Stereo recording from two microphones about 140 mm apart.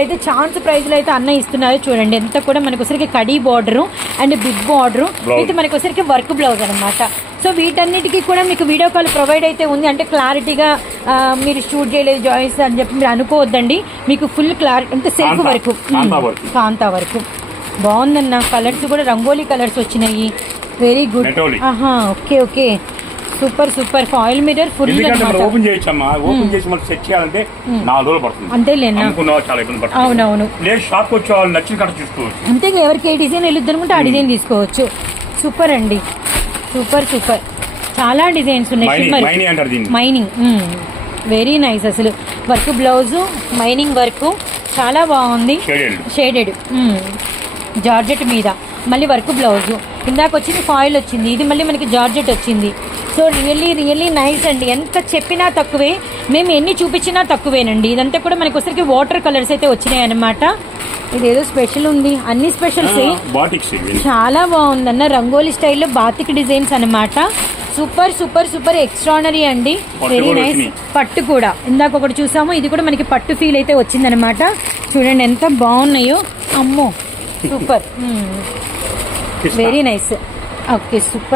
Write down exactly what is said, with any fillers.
అయితే ఛాన్స్ ప్రైజ్లో అయితే అన్న ఇస్తున్నారు చూడండి. ఎంత కూడా మనకు వచ్చరికి khadi border and big border అయితే మనకు వచ్చరికి వర్క్ బ్లౌజ్ అనమాట. సో వీటన్నిటికీ కూడా మీకు వీడియో కాల్ ప్రొవైడ్ అయితే ఉంది. అంటే క్లారిటీగా మీరు షూట్ చేయలేదు జాయిస్ అని చెప్పి మీరు అనుకోవద్దండి. మీకు ఫుల్ క్లారిటీ అంటే సెల్ఫ్ వరకు కాంతా వరకు బాగుందన్న. కలర్స్ కూడా రంగోలీ కలర్స్ వచ్చినాయి. Very good. ఆహా okay okay super super. Foil mirror full open చేయొచ్చమ్మా. Open చేసి మనం సెట్ చేయాలంటే నాలుగు రోజులు పడుతుంది. అంతేలేనా? అవునవును. లేదు షాప్ వచ్చి వాళ్ళు నచ్చిన కట్ట చూసుకోవచ్చు. అంతే ఎవరికి ఏ డిజైన్ వెళ్ళొద్దు అనుకుంటే ఆ డిజైన్ తీసుకోవచ్చు. సూపర్ అండి సూపర్ సూపర్. చాలా డిజైన్స్ ఉన్నాయి. Mining very nice. అసలు వర్క్ బ్లౌజ్ మైనింగ్ వర్క్ చాలా బాగుంది. షేడెడ్ జార్జెట్ మీద మళ్ళీ వర్క్ బ్లౌజ్. ఇందాక వచ్చింది ఫాయిల్ వచ్చింది, ఇది మళ్ళీ మనకి జార్జెట్ వచ్చింది. సో రియల్లీ రియల్లీ నైస్ అండి. ఎంత చెప్పినా తక్కువే, మేము ఎన్ని చూపించినా తక్కువేనండి. ఇదంతా కూడా మనకి వచ్చరికి వాటర్ కలర్స్ అయితే వచ్చినాయి అనమాట. ఇదేదో స్పెషల్ ఉంది, అన్ని స్పెషల్స్ చాలా బాగుందన్న. రంగోలీ స్టైల్లో బాతిక్ డిజైన్స్ అనమాట. సూపర్ సూపర్ సూపర్ ఎక్స్ట్రానరీ అండి. Very nice. పట్టు కూడా ఇందాక ఒకటి చూసాము, ఇది కూడా మనకి పట్టు ఫీల్ అయితే వచ్చిందనమాట. చూడండి ఎంత బాగున్నాయో. అమ్మో super very nice. Okay super.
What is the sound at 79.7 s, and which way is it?
Speech, 5° left (ahead or behind).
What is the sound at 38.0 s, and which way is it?
A woman's voice, 10° right (ahead or behind).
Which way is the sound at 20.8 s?
20° right (ahead or behind).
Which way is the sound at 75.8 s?
35° left (ahead or behind).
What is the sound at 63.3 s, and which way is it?
Speech, 35° left (ahead or behind).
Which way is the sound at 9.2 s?
Centre (ahead or behind).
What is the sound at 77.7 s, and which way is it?
Speech, 5° left (ahead or behind).